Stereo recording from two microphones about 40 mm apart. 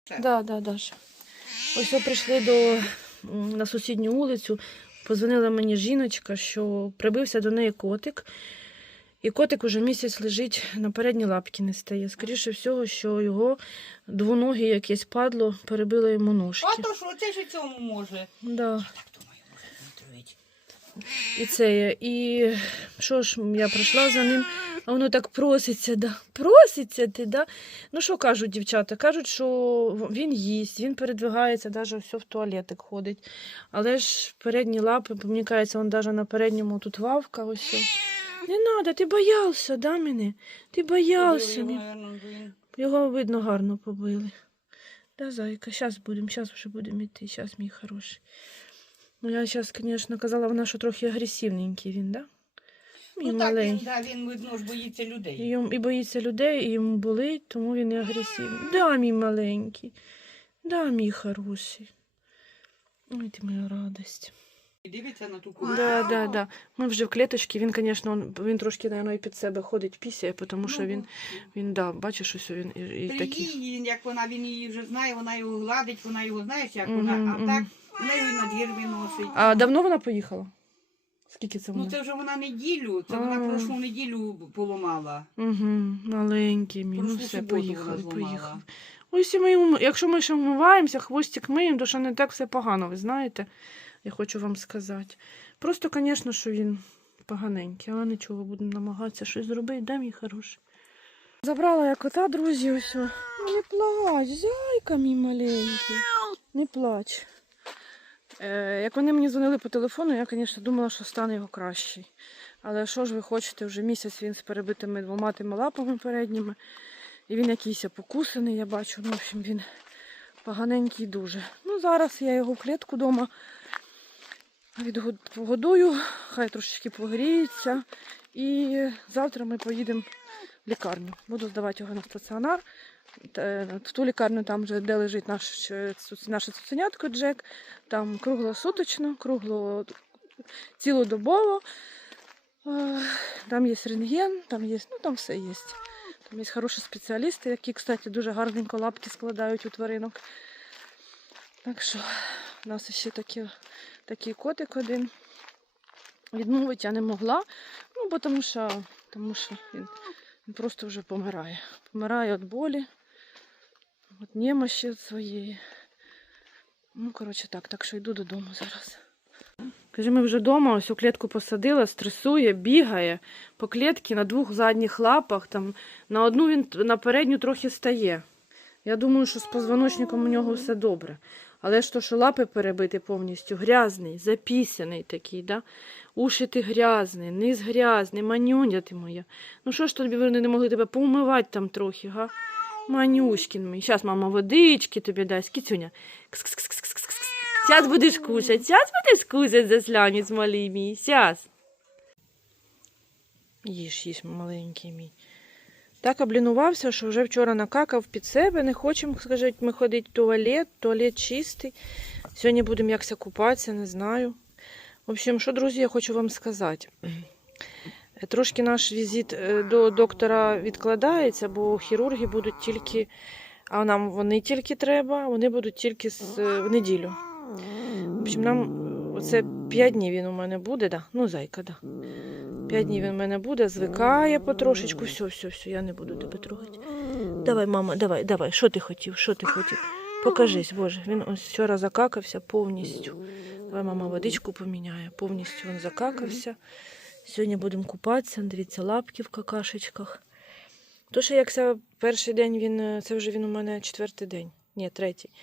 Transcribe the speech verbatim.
Так, да, да, Даша. Ось ми прийшли до, на сусідню вулицю, позвонила мені жіночка, що прибився до неї котик. І котик уже місяць лежить, на передні лапки не стає. Скоріше всього, що його двоногі якесь падло перебило йому ножки. А то що, це ж цьому може. Да. Я так думаю, може і це, і що ж, я прийшла за ним, а воно так проситься, да, проситься ти, да. Ну що кажуть дівчата? Кажуть, що він їсть, він передвигається, навіть все в туалетик ходить. Але ж передні лапи, мені кажеться, він навіть на передньому тут вавка, ось. Не треба, ти боявся, да, мене? Ти боявся. Побили, його, видно, гарно побили. Да, зайка, зараз будемо, зараз вже будемо йти, зараз, мій хороший. Ну, я зараз, звісно, казала вона, що трохи агресивненький він, да? Ну, так, він, да, він, видно, ж боїться людей. І, і боїться людей, і йому болить, тому він і агресивний. Да, мій маленький. Да, мій хороший. Ой, ти моя радость. І дивиться на ту курку. Да, да, да. Ми вже в клеточці, він, звісно, він, він трошки, мабуть, і під себе ходить, пісяє, тому що він, він, да, бачиш, ось він і, і такий. Її, як вона, він її вже знає, вона його гладить, вона його, знаєш, як вона, угу, а угу. так, вона його на двір виносить. А давно вона поїхала? Скільки це вона? Ну, це вже вона неділю, це а -а -а. вона прошлу неділю поламала. Угу, маленький мій, ну все, поїхали, поїхали. Ось і ми, якщо ми ще вмиваємося, хвостик миємо, то що не так все погано, ви знаєте? Я хочу вам сказати. Просто, звісно, що він поганенький, але нічого, будемо намагатися щось зробити, да, мій хороший? Забрала я кота, друзі, ось. Ну, не плач, зайка мій маленький. Не плач. Е, як вони мені дзвонили по телефону, я, звісно, думала, що стане його кращий. Але що ж ви хочете, вже місяць він з перебитими двома тими лапами передніми. І він якийсь покусаний, я бачу. Ну, в общем, він поганенький дуже. Ну, зараз я його в клітку вдома відгодую, хай трошечки погріється. І завтра ми поїдемо в лікарню. Буду здавати його на стаціонар. В ту лікарню, там, де лежить наш, наше цуценятко Джек, там круглосуточно, кругло, цілодобово. Там є рентген, там є, ну там все є. Там є хороші спеціалісти, які, кстати, дуже гарненько лапки складають у тваринок. Так що, у нас ще такі, такий котик один. Відмовити я не могла, ну, бо тому що, тому що він, він просто вже помирає. Помирає від болі, від немощі своєї. Ну, коротше так, так що йду додому зараз. Каже, ми вже вдома, ось у клітку посадила, стресує, бігає по клітці на двох задніх лапах, там, на одну він на передню трохи стає. Я думаю, що з позвоночником у нього все добре. Але ж то, що лапи перебиті повністю, грязний, запісяний такий, да? Уші ти грязний, низ грязний, манюня ти моя. Ну що ж тобі вони не могли тебе поумивати там трохи, га? Манюшкін мій. Зараз мама водички тобі дасть, кицюня. Кс-кс-кс-кс-кс-кс. Зараз будеш кушати, зараз будеш кушати, засланець малий мій, зараз. Їж, їж, маленький мій. Так облінувався, що вже вчора накакав під себе, не хочемо, скажіть, ми ходити в туалет, туалет чистий. Сьогодні будемо якся купатися, не знаю. В общем, що, друзі, я хочу вам сказати. Трошки наш візит до доктора відкладається, бо хірурги будуть тільки, а нам вони тільки треба, вони будуть тільки з, в неділю. В общем, нам оце п'ять днів він у мене буде, да? Ну, зайка, да. П'ять днів він у мене буде, звикає потрошечку. Все, все, все, я не буду тебе трогати. Давай, мама, давай, давай, що ти хотів, що ти хотів? Покажись, Боже, він ось вчора закакався повністю. Давай, мама, водичку поміняє, повністю він закакався. Сьогодні будемо купатися, дивіться, лапки в какашечках. То, що якся перший день він, це вже він у мене четвертий день. Ні, третій.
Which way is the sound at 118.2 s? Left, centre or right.
Left.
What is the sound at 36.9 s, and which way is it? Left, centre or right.
Speech, left.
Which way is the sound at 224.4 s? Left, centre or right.
Left.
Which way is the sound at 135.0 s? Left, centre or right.
Left.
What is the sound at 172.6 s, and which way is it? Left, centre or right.
Speech, left.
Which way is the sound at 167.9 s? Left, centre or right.
Left.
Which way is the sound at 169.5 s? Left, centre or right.
Left.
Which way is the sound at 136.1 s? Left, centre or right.
Left.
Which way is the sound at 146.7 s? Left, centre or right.
Left.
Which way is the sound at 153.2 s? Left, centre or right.
Left.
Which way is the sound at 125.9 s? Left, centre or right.
Left.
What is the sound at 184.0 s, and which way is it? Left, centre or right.
Speech, left.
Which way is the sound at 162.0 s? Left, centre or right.
Centre.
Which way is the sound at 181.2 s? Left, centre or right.
Left.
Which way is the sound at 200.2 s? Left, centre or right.
Left.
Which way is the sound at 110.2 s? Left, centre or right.
Left.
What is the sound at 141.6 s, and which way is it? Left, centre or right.
Speech, left.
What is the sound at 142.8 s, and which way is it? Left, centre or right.
Gasp, left.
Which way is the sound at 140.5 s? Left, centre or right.
Left.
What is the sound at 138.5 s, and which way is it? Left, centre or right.
Speech, left.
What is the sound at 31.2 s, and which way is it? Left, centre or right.
Speech, left.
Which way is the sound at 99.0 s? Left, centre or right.
Left.